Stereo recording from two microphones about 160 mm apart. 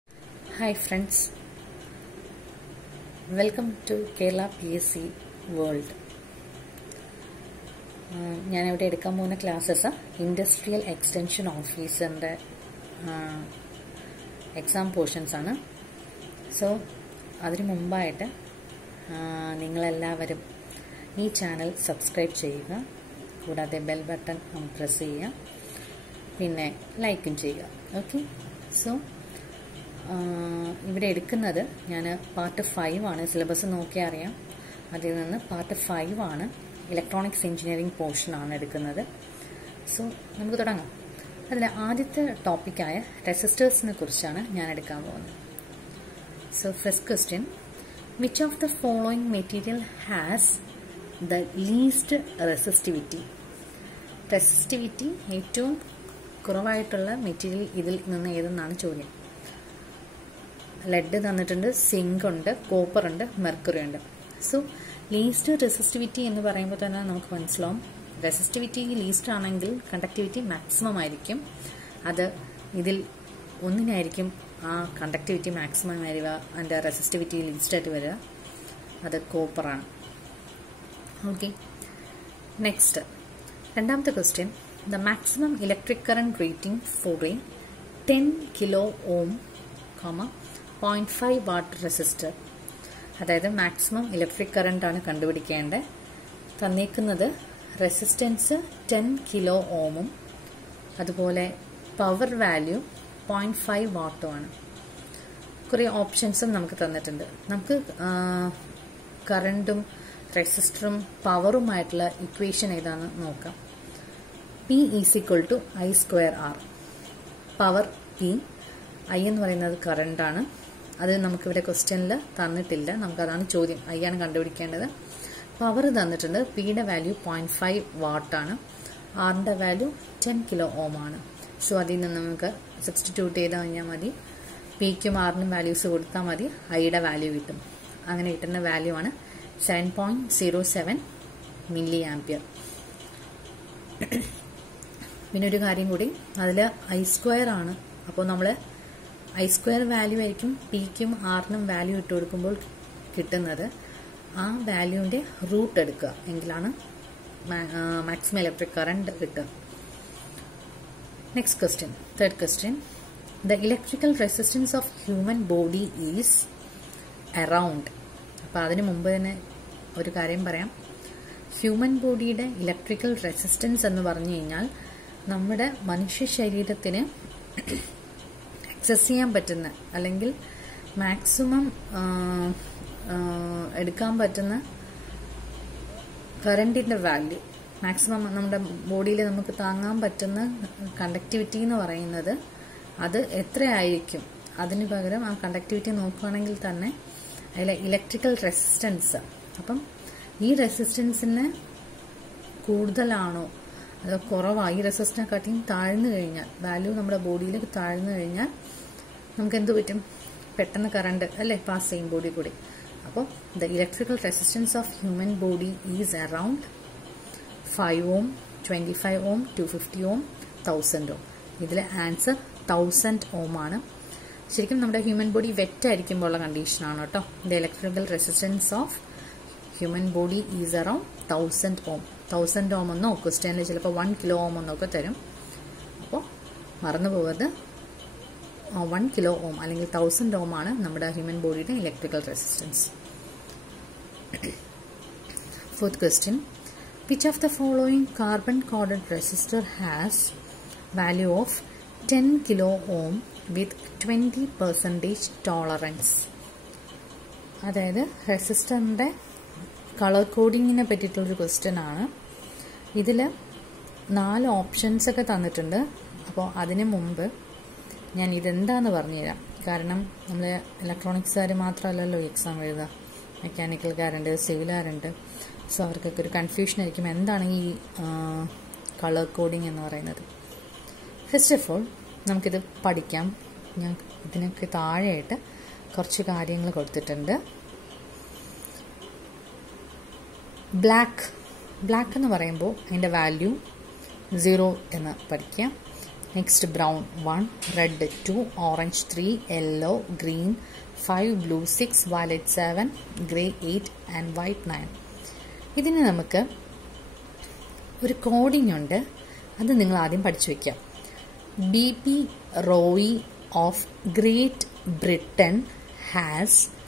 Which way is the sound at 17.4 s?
10° left (ahead or behind).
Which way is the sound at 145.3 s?
20° left (ahead or behind).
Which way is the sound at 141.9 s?
15° left (ahead or behind).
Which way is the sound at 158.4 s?
15° left (ahead or behind).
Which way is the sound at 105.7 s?
15° left (ahead or behind).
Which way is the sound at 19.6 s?
10° left (ahead or behind).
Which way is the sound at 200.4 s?
20° left (ahead or behind).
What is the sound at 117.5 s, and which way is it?
A woman's voice, 20° left (ahead or behind).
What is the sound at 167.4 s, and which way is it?
A woman's voice, 15° left (ahead or behind).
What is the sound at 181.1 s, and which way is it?
A woman's voice, 15° left (ahead or behind).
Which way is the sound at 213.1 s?
20° left (ahead or behind).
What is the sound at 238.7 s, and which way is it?
A woman's voice, 20° left (ahead or behind).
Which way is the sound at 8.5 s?
5° left (ahead or behind).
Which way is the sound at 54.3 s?
20° left (ahead or behind).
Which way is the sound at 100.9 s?
15° left (ahead or behind).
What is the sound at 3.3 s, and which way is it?
A woman's voice, 5° left (ahead or behind).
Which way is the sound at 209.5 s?
20° left (ahead or behind).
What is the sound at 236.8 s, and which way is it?
A woman's voice, 20° left (ahead or behind).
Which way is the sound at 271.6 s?
25° left (ahead or behind).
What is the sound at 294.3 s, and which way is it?
A woman's voice, 20° left (ahead or behind).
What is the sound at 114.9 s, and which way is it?
A woman's voice, 25° left (ahead or behind).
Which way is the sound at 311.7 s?
25° left (ahead or behind).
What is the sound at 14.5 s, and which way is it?
A woman's voice, 5° left (ahead or behind).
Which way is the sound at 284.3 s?
20° left (ahead or behind).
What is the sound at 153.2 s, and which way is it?
A woman's voice, 20° left (ahead or behind).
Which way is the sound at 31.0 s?
5° left (ahead or behind).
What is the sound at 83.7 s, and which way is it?
A woman's voice, 15° left (ahead or behind).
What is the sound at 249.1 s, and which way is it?
A woman's voice, 25° left (ahead or behind).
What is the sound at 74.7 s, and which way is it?
A woman's voice, 15° left (ahead or behind).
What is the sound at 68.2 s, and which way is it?
A woman's voice, 25° left (ahead or behind).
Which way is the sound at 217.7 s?
20° left (ahead or behind).